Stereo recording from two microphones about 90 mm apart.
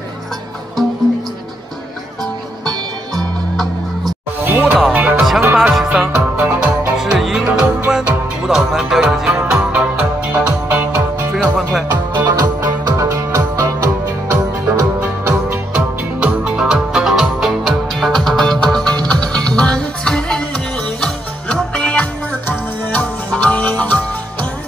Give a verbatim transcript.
舞蹈枪法取丧是英文舞蹈团表演的节目，非常欢快。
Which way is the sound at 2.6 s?
50° right (ahead or behind).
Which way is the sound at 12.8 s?
35° right (ahead or behind).